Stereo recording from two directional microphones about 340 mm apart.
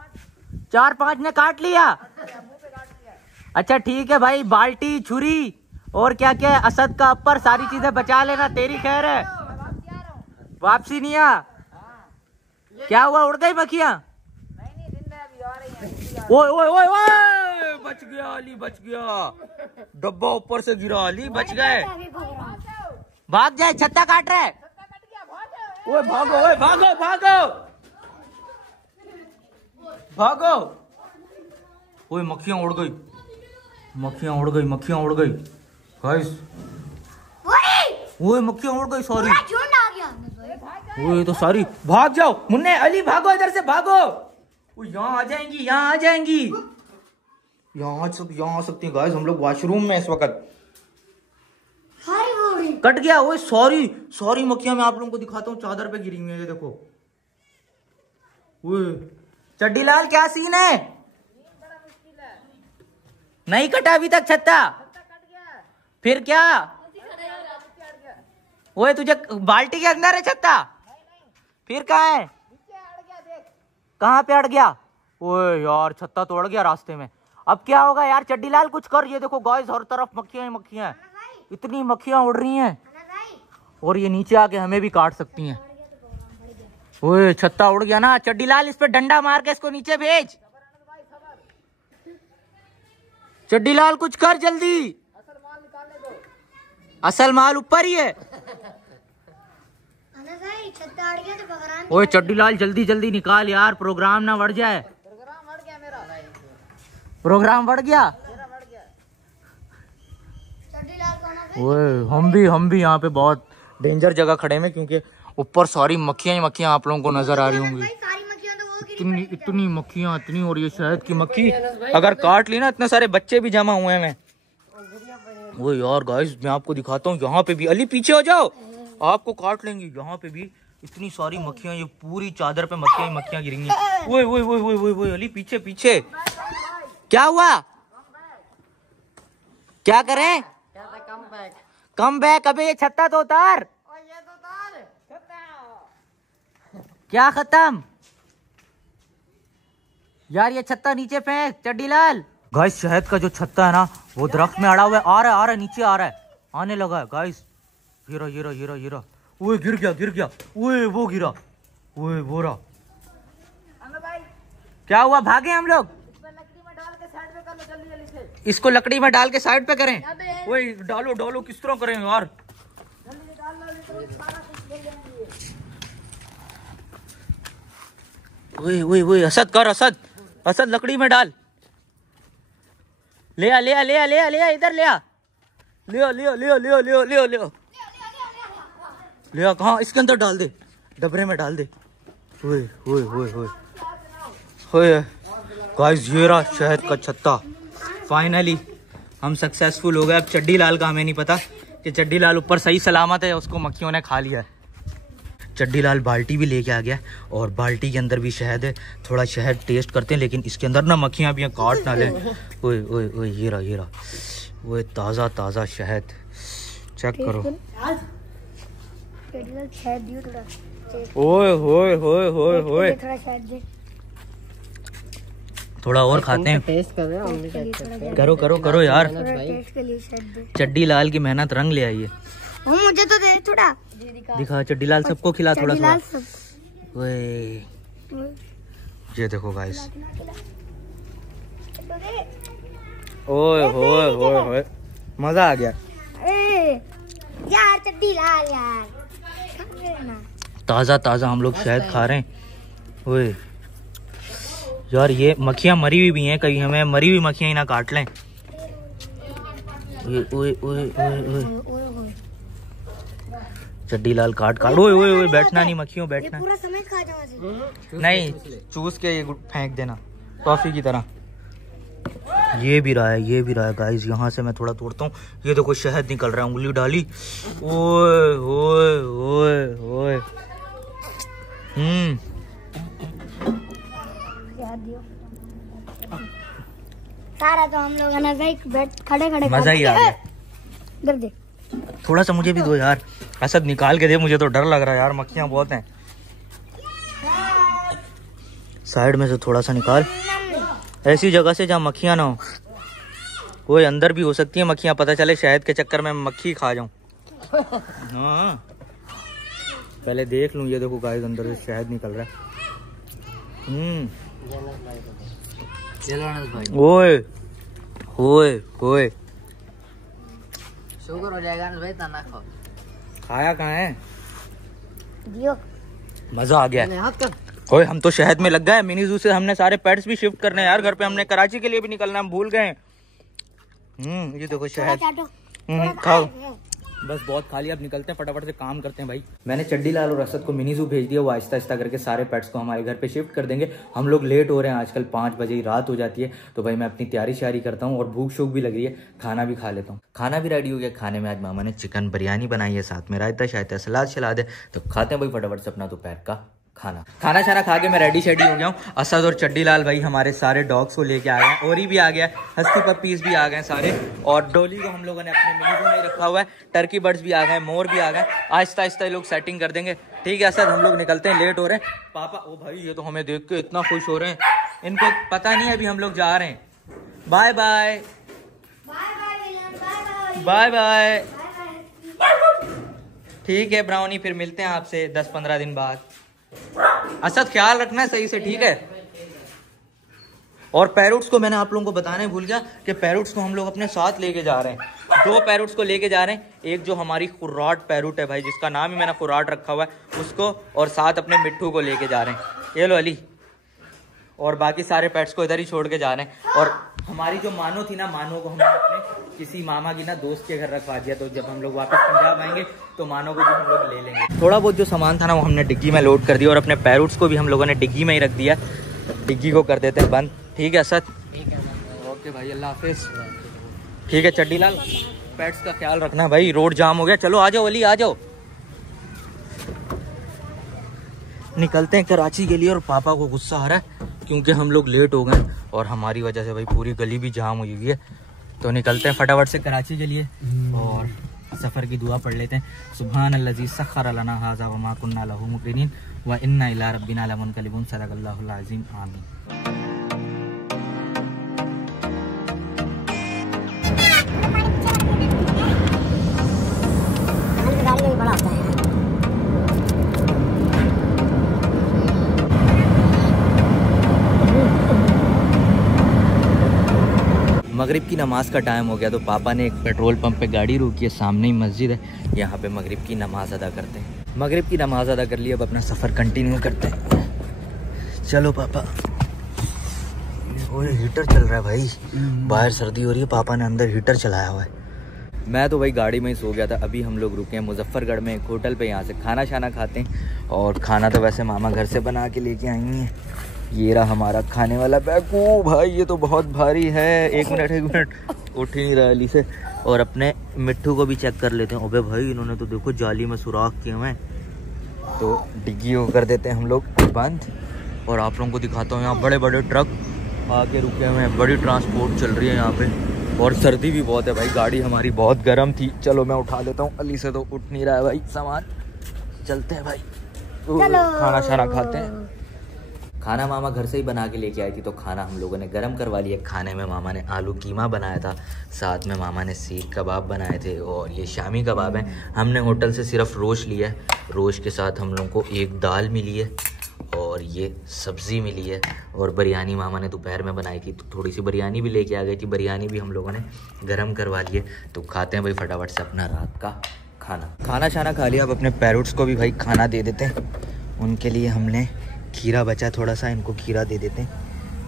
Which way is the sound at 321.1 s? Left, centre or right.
Centre.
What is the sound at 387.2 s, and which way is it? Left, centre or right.
A man's voice, centre.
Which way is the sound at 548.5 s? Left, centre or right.
Centre.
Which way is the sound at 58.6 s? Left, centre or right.
Centre.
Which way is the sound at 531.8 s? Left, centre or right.
Centre.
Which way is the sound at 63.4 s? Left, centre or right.
Centre.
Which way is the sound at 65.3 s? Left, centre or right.
Centre.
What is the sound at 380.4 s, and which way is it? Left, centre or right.
A man's voice, centre.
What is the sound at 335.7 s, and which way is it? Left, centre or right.
A man's voice, centre.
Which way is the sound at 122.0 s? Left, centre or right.
Centre.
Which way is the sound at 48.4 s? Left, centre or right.
Centre.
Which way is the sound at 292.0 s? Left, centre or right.
Centre.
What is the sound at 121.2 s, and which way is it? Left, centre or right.
A man's voice, right.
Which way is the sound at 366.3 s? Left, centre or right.
Centre.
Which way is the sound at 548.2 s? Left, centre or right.
Centre.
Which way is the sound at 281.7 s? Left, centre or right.
Centre.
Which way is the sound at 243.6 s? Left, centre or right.
Centre.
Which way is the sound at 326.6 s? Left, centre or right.
Centre.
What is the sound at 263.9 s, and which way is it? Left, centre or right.
Speech, centre.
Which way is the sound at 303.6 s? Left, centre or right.
Centre.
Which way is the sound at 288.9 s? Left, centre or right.
Centre.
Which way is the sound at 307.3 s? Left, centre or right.
Centre.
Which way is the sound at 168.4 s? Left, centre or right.
Centre.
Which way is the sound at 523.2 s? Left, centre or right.
Centre.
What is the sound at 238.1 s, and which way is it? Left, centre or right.
A woman's voice, left.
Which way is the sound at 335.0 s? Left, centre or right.
Centre.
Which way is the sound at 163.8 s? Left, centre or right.
Centre.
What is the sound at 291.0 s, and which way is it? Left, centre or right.
Speech, left.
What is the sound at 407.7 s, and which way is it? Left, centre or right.
Speech, centre.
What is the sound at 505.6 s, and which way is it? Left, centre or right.
Speech, centre.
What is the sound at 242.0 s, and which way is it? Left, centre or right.
Speech, centre.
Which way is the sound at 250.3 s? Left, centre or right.
Centre.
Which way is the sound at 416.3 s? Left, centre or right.
Centre.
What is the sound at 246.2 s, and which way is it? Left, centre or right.
Babbling, left.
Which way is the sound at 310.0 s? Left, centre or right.
Centre.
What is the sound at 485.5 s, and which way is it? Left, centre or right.
Speech, centre.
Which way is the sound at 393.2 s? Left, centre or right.
Centre.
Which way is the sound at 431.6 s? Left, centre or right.
Centre.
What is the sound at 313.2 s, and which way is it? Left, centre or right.
Children playing, left.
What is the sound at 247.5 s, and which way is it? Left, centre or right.
A child's voice, left.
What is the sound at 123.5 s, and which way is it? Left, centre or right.
Speech, centre.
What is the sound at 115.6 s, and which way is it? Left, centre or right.
Speech, centre.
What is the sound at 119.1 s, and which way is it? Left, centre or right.
Speech, centre.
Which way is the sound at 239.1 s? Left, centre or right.
Centre.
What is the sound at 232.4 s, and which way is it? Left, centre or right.
A woman's voice, left.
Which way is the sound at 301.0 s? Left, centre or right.
Centre.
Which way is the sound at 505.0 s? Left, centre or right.
Left.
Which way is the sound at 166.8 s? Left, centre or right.
Centre.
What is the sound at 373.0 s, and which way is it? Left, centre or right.
A man's voice, centre.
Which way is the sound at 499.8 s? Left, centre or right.
Centre.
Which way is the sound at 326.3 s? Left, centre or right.
Left.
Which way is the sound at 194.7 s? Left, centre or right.
Centre.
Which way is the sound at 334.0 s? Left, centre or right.
Centre.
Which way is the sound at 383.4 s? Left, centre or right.
Centre.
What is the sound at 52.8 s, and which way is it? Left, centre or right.
A man's voice, centre.